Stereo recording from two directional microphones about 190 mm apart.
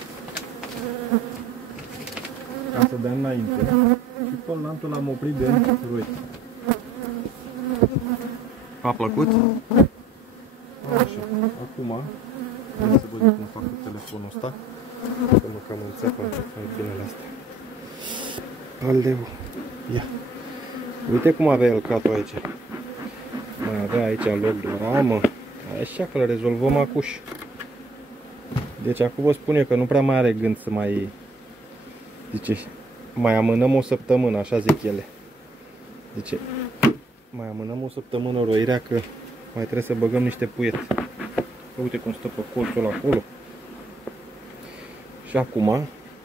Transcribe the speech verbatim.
ca să dea înainte și colantul l-am oprit de roi. V-a plăcut? Așa, acum vreau să văd cum fac cu telefonul ăsta, că mă cam înțeapă în finele astea. Aleu, ia! Uite cum avea el catul aici. Mai avea aici în loc de o ramă. Așa că le rezolvăm acuși. Deci acum vă spun eu că nu prea mai are gând să mai... Zice, mai amânăm o săptămână, așa zic ele. Zice, mai amânăm o săptămână roirea că mai trebuie să băgăm niște puiete. Uite cum stă pe colțul acolo. Și acum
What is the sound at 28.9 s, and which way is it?
Speech, 10° right (ahead or behind).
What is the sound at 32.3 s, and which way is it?
Speech, 10° right (ahead or behind).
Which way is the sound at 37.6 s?
25° right (ahead or behind).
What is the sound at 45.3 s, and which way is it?
Speech, 15° right (ahead or behind).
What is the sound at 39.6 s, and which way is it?
Speech, 10° right (ahead or behind).